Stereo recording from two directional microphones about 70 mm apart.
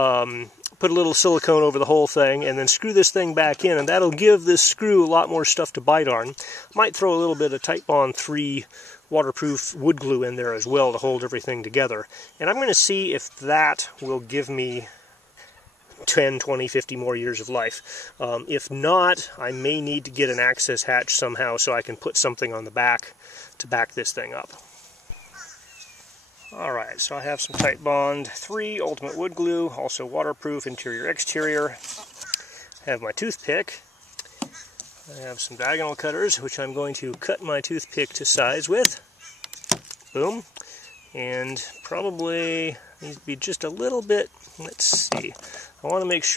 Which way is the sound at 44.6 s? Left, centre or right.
Centre.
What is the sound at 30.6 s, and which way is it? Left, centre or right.
Speech, left.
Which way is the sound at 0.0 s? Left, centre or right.
Left.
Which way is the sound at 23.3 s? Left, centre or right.
Left.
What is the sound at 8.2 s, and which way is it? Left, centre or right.
Speech, left.